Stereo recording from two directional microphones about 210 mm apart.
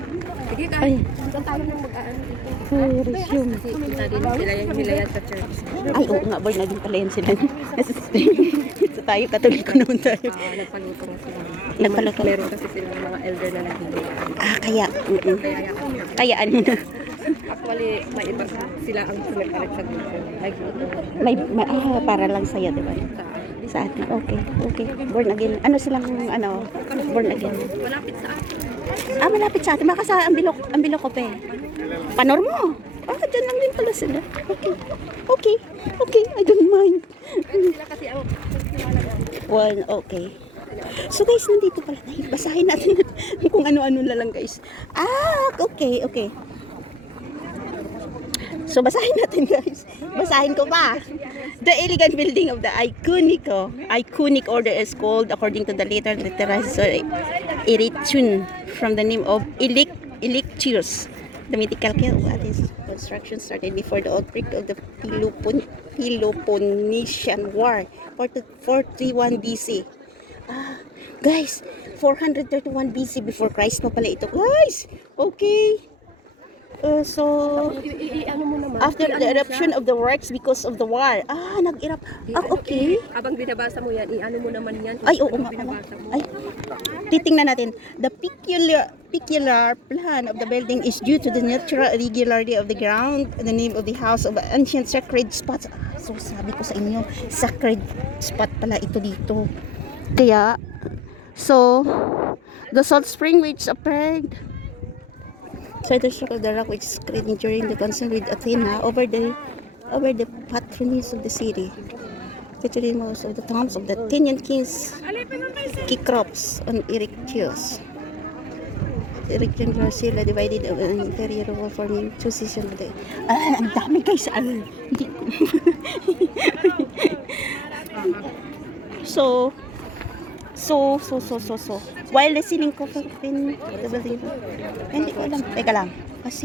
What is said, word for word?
Sige ka. Ay. Saan tayo nang mag-aan dito? Ay, resume. Punta din sila yung Hilayat sa church. Ay, oo nga boy. Naging pala yan sila. Ito tayo, katoliko naman tayo. Oo, nagpaluto nga sila. Nagpaluto. Meron kasi sila mga elder na naghihilayat. Ah, kaya. Kayaan mo na. Actually, may iba sila ang sumipalit sa grupo. May, may, ah, para lang sa'yo, di ba? Sa atin. Okay, okay. Born again. Ano silang, ano, born again? Malapit sa atin. Ah, malapit sa atin. Baka sa Ambilok, Ambilok Ope. Panor mo. Ah, dyan lang din pala sila. Okay. Okay. Okay. I don't mind. Sila kasi ako. Well, okay. So guys, nandito pala tayo. Basahin natin kung ano-ano na lang guys. Ah, okay, okay. So basahin natin guys. Basahin ko pa. The elegant building of the iconic oh, iconic order is called according to the later literature Eritun from the name of Elik Elictius. The mythical construction started before the outbreak of the Pelopon Peloponnesian War, four thirty-one B C. Ah, guys, four thirty-one B C before Christ pa pala ito, guys. Okay. Uh, so, after the eruption of the works because of the war. Ah, nag-erupt. Ah, okay. Habang binabasa mo yan, i-ano mo naman yan. Ay, oo nga pala. Ay, titingnan natin. The peculiar, peculiar plan of the building is due to the natural irregularity of the ground, the name of the house of ancient sacred spots. Ah, so, sabi ko sa inyo, sacred spot pala ito dito. Kaya, so, the salt spring which appeared so the structure of the rock which is created during the concern with Athena over the over the patronage of the city. Literally most of the tombs of the Athenian kings Kikrops and Erectius. Erectian Gracila divided an inferior wall forming two sections of the ah, ang dami guys. so So, so, so, so, so. While the ceiling cover in the building. Hindi ko alam. Teka lang.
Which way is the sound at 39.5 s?
35° left (ahead or behind).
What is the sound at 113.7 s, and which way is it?
A woman's voice, 35° left (ahead or behind).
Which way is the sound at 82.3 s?
10° left (ahead or behind).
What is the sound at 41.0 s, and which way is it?
Speech, 35° left (ahead or behind).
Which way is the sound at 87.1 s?
30° left (ahead or behind).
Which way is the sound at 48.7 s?
35° left (ahead or behind).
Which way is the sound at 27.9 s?
50° right (ahead or behind).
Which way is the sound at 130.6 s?
10° left (ahead or behind).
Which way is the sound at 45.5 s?
10° left (ahead or behind).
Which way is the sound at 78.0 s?
25° right (ahead or behind).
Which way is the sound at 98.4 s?
45° left (ahead or behind).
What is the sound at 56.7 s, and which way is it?
Speech, 25° left (ahead or behind).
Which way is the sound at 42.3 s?
40° left (ahead or behind).